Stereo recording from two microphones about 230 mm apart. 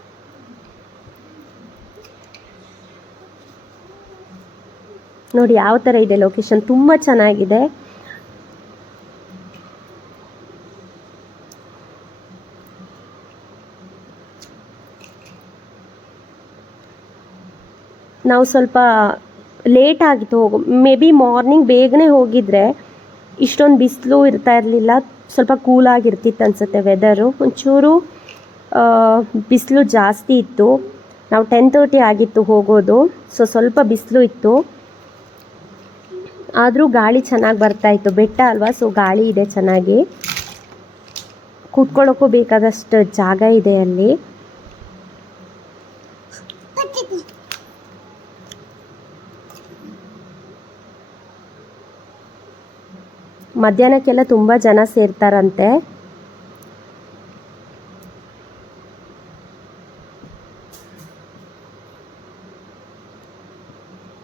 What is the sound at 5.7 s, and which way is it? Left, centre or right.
Speech, centre.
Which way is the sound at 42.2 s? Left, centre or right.
Centre.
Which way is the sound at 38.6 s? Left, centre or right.
Centre.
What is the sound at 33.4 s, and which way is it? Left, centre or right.
A woman's voice, centre.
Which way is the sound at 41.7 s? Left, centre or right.
Centre.